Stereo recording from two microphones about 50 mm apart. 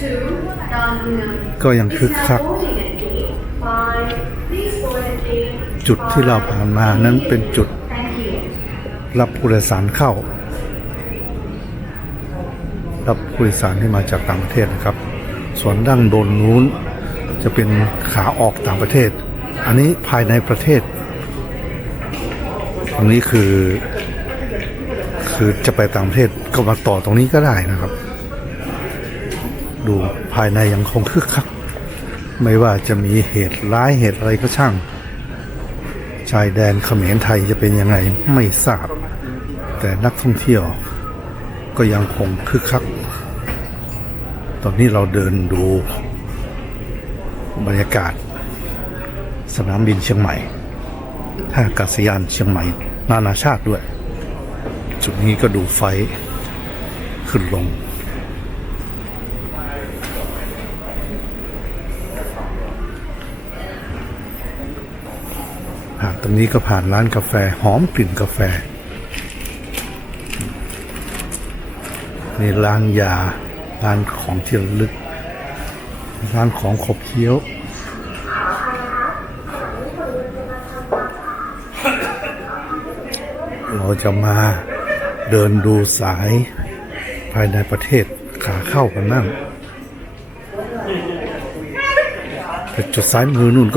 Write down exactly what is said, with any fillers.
ก็ยังคึกคักจุดที่เราผ่านมานั้นเป็นจุดรับผู้โดยสารเข้ารับผู้โดยสารที่มาจากต่างประเทศนะครับส่วนด้านบนนู้นจะเป็นขาออกต่างประเทศอันนี้ภายในประเทศอันนี้คือคือจะไปต่างประเทศก็มาต่อตรงนี้ก็ได้นะครับดูภายในยังคงคึกคักไม่ว่าจะมีเหตุร้ายเหตุอะไรก็ช่างชายแดนเขมรไทยจะเป็นยังไงไม่ทราบแต่นักท่องเที่ยวก็ยังคงคึกคักตอนนี้เราเดินดูบรรยากาศสนามบินเชียงใหม่ท่าอากาศยานเชียงใหม่นานาชาติด้วยจุดนี้ก็ดูไฟขึ้นลงผ่านตรงนี้ก็ผ่านร้านกาแฟหอมกลิ่นกาแฟนี่ร้านยาร้านของที่ระลึกร้านของขบเคี้ยวเราจะมาเดินดูสายภายในประเทศขาเข้ากันนั่งแต่จุดซ้ายมือนู่นก็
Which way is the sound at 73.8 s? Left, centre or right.
Left.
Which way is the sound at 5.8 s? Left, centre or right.
Left.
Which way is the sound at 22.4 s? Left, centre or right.
Centre.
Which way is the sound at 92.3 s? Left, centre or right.
Left.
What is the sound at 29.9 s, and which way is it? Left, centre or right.
Speech, left.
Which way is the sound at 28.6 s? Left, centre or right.
Centre.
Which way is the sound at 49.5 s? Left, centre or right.
Centre.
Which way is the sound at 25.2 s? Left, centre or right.
Left.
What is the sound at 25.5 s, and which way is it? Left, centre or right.
Speech, centre.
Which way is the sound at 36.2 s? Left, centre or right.
Left.